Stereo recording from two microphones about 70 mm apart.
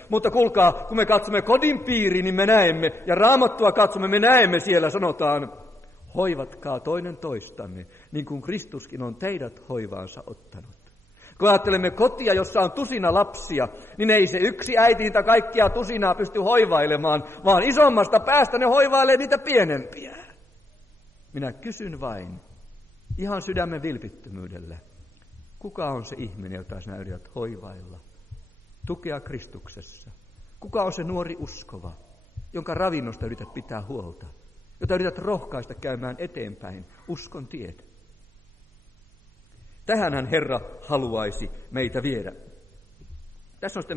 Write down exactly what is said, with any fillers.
Mutta kuulkaa, kun me katsomme kodin piiriin, niin me näemme, ja Raamattua katsomme, me näemme siellä, sanotaan, hoivatkaa toinen toistanne, niin kuin Kristuskin on teidät hoivaansa ottanut. Kun ajattelemme kotia, jossa on tusina lapsia, niin ei se yksi äiti niitä kaikkia tusinaa pysty hoivailemaan, vaan isommasta päästä ne hoivailee niitä pienempiä. Minä kysyn vain, ihan sydämen vilpittömyydellä, kuka on se ihminen, jota sinä yrität hoivailla, tukea Kristuksessa? Kuka on se nuori uskova, jonka ravinnosta yrität pitää huolta, jota yrität rohkaista käymään eteenpäin uskon tietä? Tähänhän Herra haluaisi meitä viedä. Tässä on sitten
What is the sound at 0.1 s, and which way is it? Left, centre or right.
A man's voice, left.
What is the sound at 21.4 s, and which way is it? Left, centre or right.
A man's voice, left.